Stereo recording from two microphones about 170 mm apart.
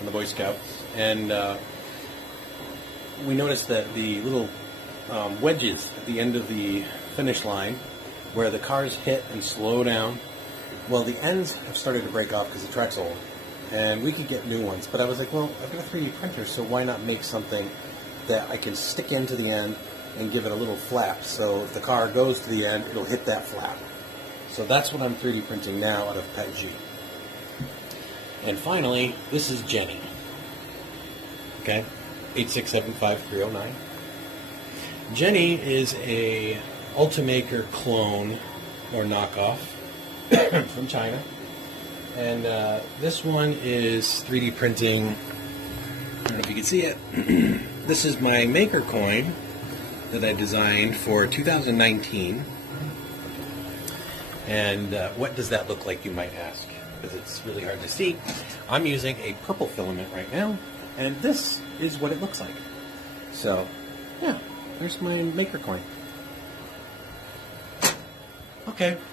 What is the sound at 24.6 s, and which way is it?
Speech, 30° right (ahead or behind).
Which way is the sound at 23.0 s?
20° right (ahead or behind).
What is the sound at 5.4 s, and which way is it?
Speech, 10° right (ahead or behind).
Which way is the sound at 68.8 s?
Centre (ahead or behind).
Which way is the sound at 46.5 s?
80° left.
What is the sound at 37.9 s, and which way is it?
Speech, 60° right (ahead or behind).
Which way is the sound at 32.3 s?
45° right (ahead or behind).